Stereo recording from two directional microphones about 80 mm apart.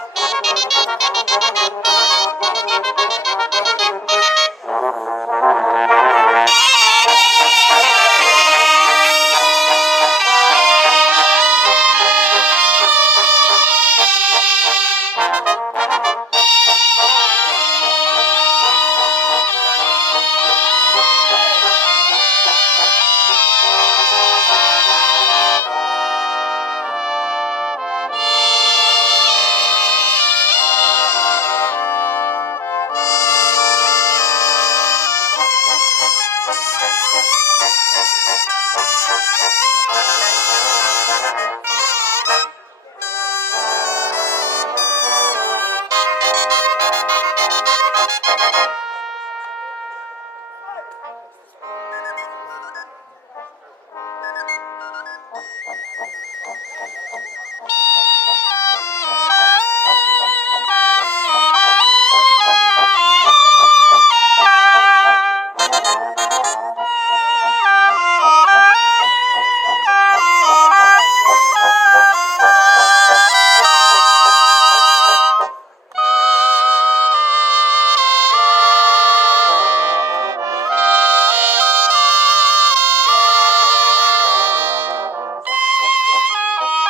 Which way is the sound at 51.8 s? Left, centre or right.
Left.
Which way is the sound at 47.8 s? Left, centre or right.
Right.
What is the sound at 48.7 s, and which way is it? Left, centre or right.
Music, centre.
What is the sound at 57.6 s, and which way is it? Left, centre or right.
Music, left.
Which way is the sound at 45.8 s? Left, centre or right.
Right.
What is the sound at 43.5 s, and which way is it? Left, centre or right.
Music, left.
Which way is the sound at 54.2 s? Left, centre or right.
Left.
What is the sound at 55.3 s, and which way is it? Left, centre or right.
Music, centre.